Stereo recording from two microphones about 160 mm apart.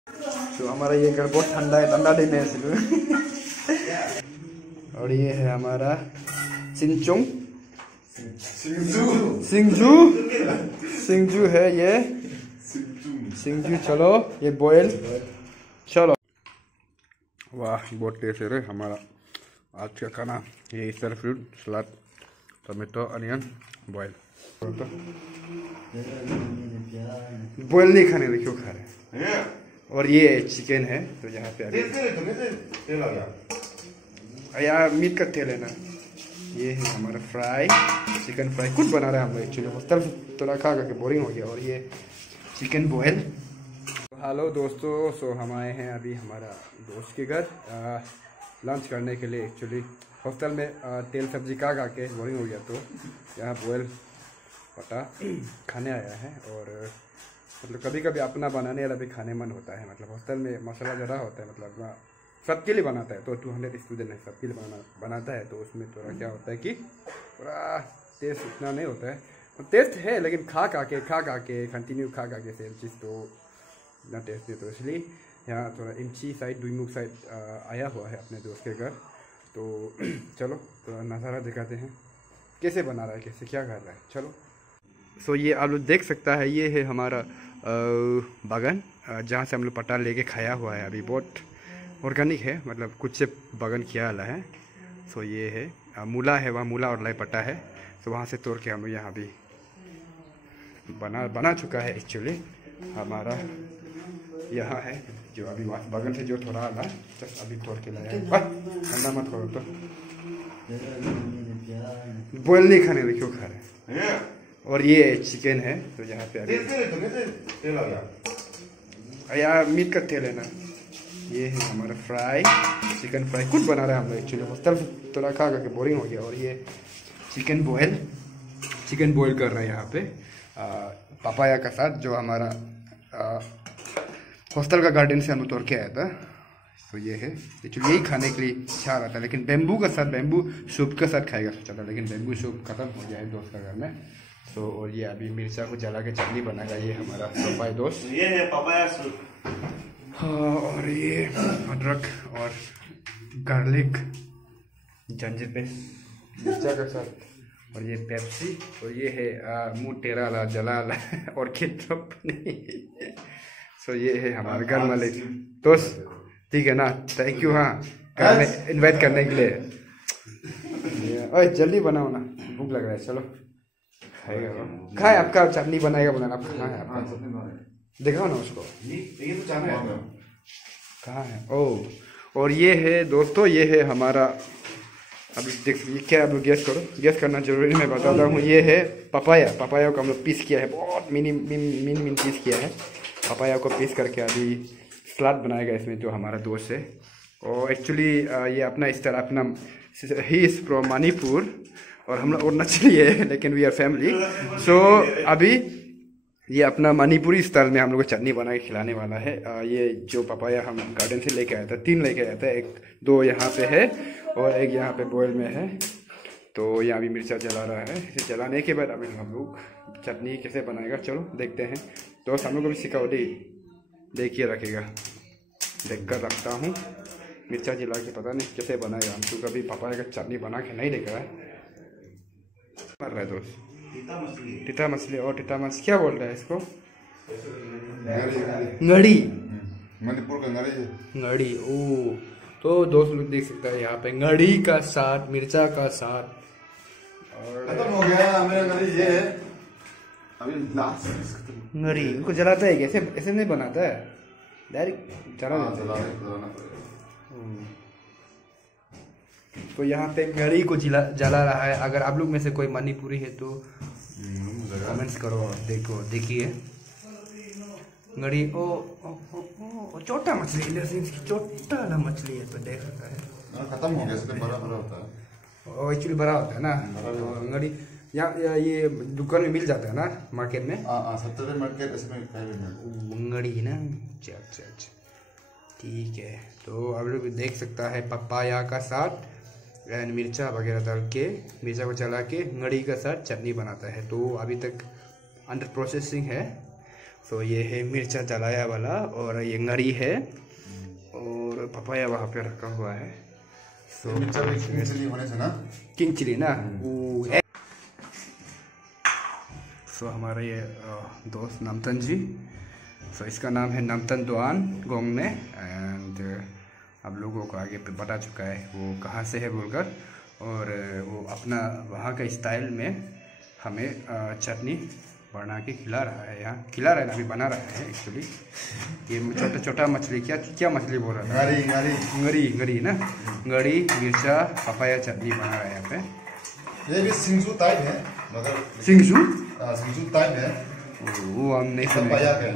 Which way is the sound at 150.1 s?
25° left (ahead or behind).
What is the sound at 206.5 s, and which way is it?
Speech, 15° left (ahead or behind).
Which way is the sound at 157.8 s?
10° left (ahead or behind).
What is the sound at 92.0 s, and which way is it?
A man's voice, centre (ahead or behind).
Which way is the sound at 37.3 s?
5° right (ahead or behind).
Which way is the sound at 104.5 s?
5° left (ahead or behind).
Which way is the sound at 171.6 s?
25° left (ahead or behind).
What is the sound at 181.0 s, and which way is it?
Speech, 10° left (ahead or behind).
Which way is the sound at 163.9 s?
10° left (ahead or behind).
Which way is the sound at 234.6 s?
5° left (ahead or behind).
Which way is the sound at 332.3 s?
10° left (ahead or behind).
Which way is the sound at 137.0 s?
Centre (ahead or behind).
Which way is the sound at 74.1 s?
5° left (ahead or behind).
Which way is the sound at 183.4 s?
5° left (ahead or behind).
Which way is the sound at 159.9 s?
10° left (ahead or behind).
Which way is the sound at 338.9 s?
15° left (ahead or behind).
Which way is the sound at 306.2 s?
10° right (ahead or behind).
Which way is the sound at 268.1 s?
Centre (ahead or behind).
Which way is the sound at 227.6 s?
5° left (ahead or behind).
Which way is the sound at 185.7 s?
10° left (ahead or behind).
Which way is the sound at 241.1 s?
40° left (ahead or behind).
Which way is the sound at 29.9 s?
25° left (ahead or behind).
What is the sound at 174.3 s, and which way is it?
Speech, 25° left (ahead or behind).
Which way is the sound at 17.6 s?
5° right (ahead or behind).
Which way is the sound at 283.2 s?
5° left (ahead or behind).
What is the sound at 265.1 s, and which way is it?
A man's voice, centre (ahead or behind).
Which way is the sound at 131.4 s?
5° right (ahead or behind).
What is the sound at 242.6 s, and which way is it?
A man's voice, 35° left (ahead or behind).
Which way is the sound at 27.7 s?
15° left (ahead or behind).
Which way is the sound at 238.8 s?
40° left (ahead or behind).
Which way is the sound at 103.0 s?
15° left (ahead or behind).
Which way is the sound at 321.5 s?
Centre (ahead or behind).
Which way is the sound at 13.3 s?
25° left (ahead or behind).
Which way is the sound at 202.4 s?
25° left (ahead or behind).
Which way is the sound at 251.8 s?
Centre (ahead or behind).